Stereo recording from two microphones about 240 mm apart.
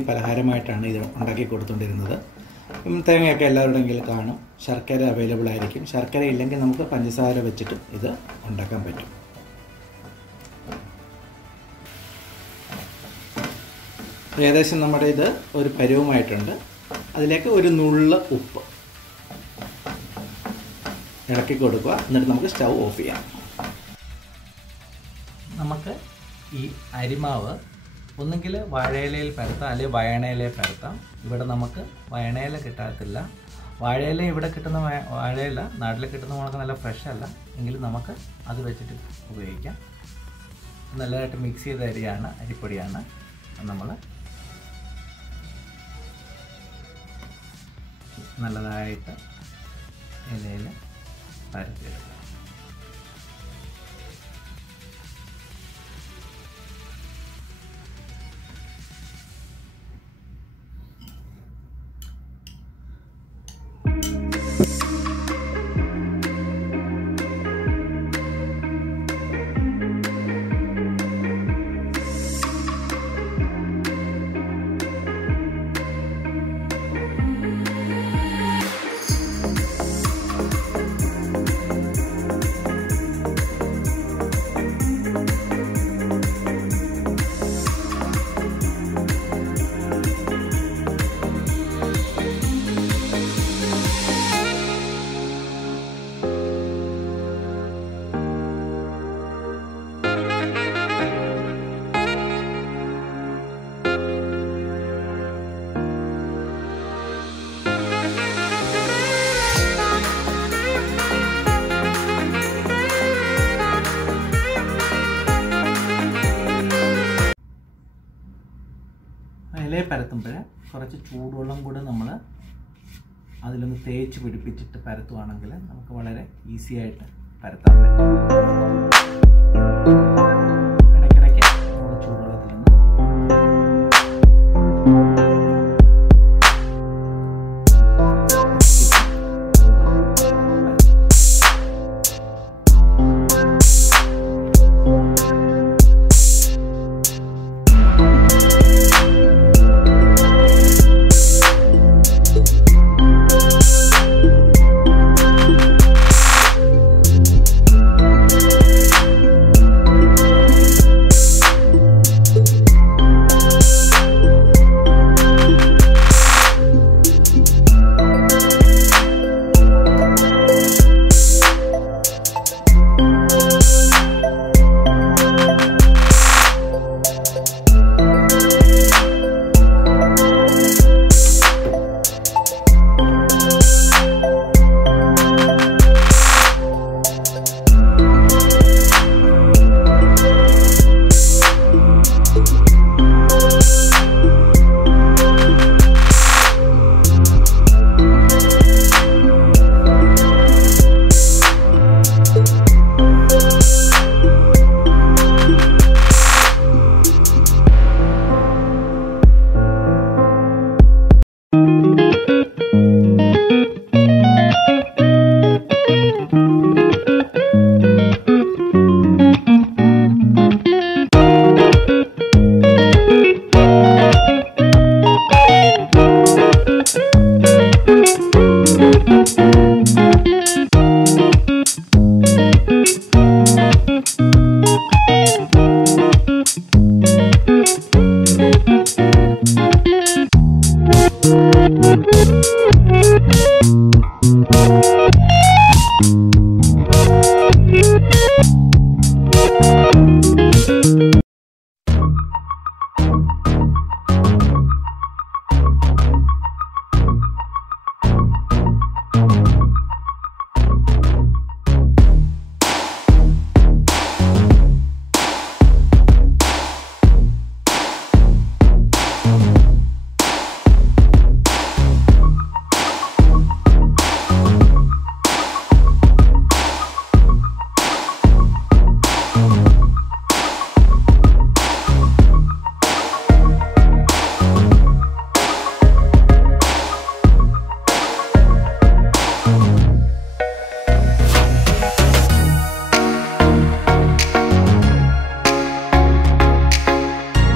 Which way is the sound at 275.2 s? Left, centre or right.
Centre.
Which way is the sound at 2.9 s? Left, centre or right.
Left.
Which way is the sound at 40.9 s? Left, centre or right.
Centre.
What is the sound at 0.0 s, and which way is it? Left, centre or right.
Speech, left.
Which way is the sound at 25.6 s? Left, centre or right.
Centre.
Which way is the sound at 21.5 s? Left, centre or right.
Left.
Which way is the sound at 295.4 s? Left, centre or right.
Centre.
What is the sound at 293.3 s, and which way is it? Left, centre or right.
Music, centre.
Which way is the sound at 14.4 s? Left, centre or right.
Left.